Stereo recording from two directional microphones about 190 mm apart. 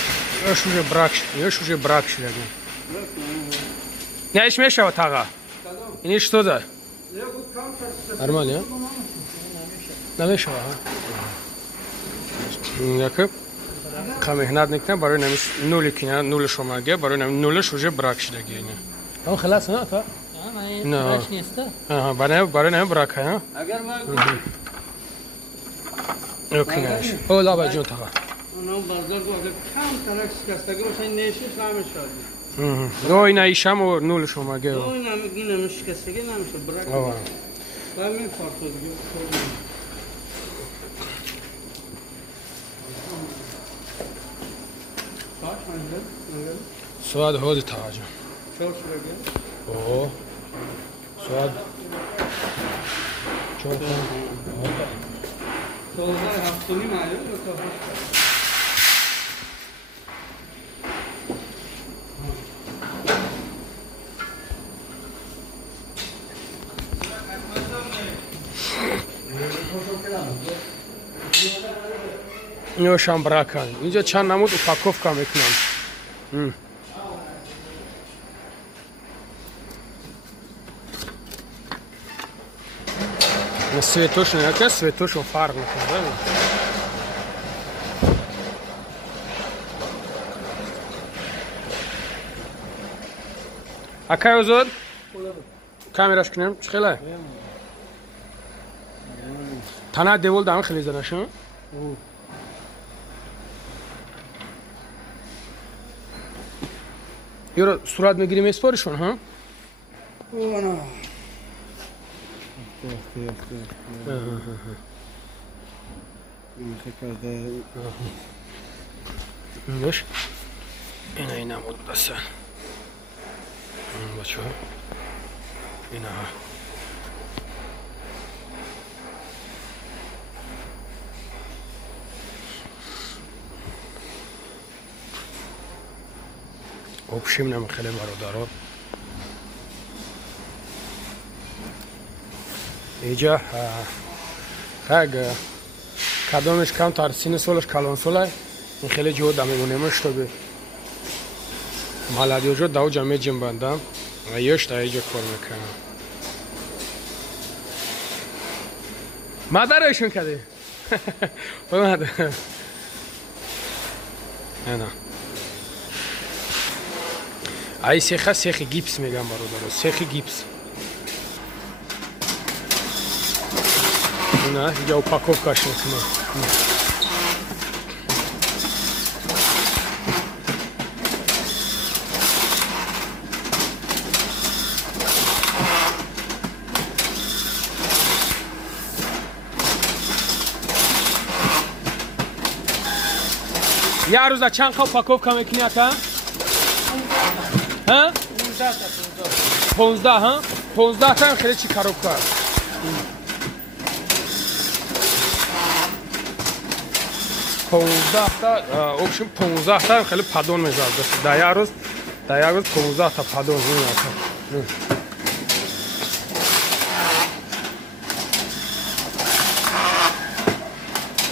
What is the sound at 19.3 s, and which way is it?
Speech, 15° left (ahead or behind).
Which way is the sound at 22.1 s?
Centre (ahead or behind).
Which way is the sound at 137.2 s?
15° right (ahead or behind).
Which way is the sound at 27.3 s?
Centre (ahead or behind).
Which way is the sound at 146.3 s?
15° right (ahead or behind).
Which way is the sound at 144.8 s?
20° right (ahead or behind).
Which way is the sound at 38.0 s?
55° left (ahead or behind).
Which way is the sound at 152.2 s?
5° right (ahead or behind).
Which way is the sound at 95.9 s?
30° right (ahead or behind).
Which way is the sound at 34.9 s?
45° left (ahead or behind).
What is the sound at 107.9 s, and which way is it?
Speech, 10° left (ahead or behind).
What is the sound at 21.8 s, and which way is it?
Speech, centre (ahead or behind).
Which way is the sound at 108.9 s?
Centre (ahead or behind).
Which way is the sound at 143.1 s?
10° right (ahead or behind).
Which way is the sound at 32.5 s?
15° right (ahead or behind).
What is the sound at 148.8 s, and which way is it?
Speech, 10° right (ahead or behind).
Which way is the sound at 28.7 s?
50° left (ahead or behind).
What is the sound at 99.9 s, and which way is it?
Speech, 25° right (ahead or behind).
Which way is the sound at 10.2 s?
5° left (ahead or behind).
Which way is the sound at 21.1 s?
25° left (ahead or behind).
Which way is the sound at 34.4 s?
20° right (ahead or behind).